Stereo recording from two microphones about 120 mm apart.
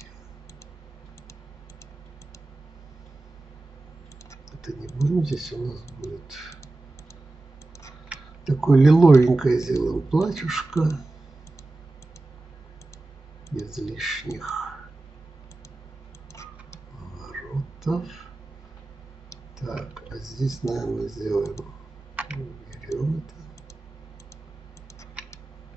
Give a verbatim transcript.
Это не будем, здесь у нас будет такое лиловенькое сделаем платьюшко без лишних поворотов. Так, а здесь, наверное, сделаем, берем это,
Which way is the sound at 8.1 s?
5° right (ahead or behind).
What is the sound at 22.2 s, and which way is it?
Computer keyboard, 15° right (ahead or behind).